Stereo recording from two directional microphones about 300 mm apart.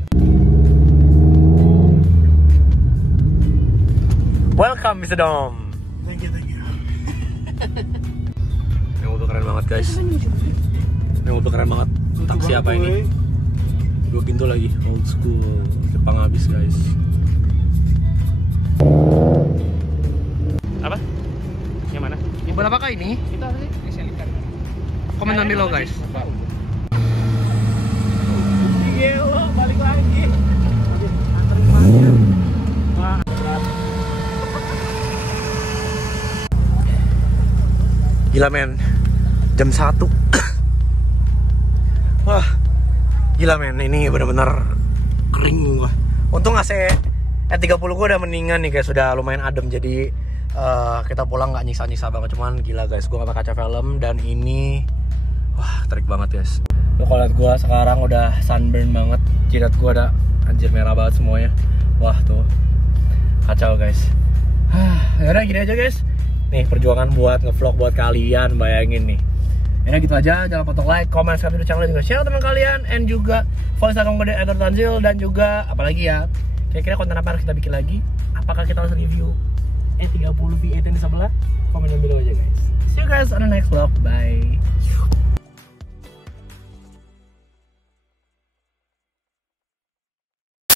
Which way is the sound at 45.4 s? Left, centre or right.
Centre.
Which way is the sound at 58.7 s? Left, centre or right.
Right.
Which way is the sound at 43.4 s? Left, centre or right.
Centre.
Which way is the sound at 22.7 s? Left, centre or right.
Centre.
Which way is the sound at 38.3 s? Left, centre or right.
Centre.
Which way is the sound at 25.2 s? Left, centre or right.
Centre.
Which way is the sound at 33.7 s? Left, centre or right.
Centre.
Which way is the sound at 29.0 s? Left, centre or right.
Left.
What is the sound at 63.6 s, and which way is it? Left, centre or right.
Speech, centre.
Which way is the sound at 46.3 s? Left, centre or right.
Centre.